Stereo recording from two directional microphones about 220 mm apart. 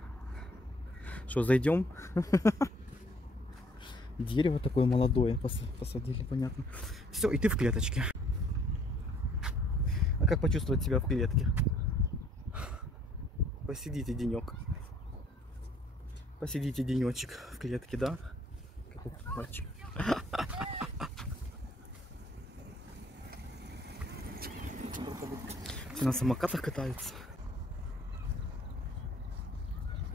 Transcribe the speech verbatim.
Что, зайдем? Дерево такое молодое посадили, понятно. Все, и ты в клеточке. А как почувствовать себя в клетке? Посидите денек. Посидите денечек в клетке, да? Мальчик. Все на самокатах катаются.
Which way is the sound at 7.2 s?
5° right (ahead or behind).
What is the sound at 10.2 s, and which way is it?
Speech, centre (ahead or behind).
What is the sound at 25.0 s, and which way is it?
Vehicle, 15° right (ahead or behind).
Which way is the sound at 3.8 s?
20° left (ahead or behind).